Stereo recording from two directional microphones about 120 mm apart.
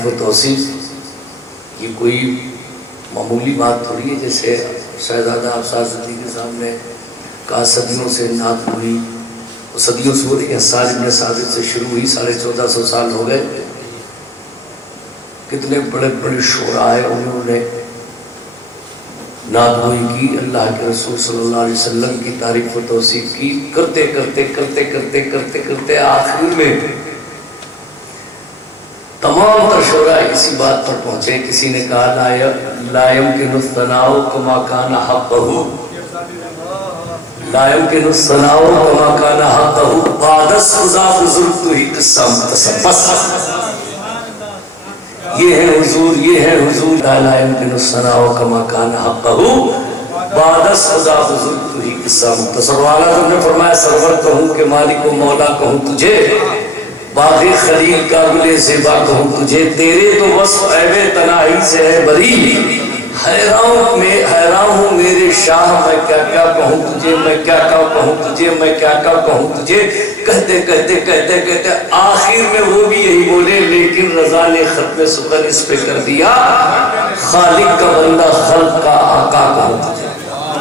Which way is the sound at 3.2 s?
20° left (ahead or behind).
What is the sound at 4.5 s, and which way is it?
A man's voice, 30° left (ahead or behind).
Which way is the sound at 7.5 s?
20° left (ahead or behind).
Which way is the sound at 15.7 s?
25° left (ahead or behind).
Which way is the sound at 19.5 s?
25° left (ahead or behind).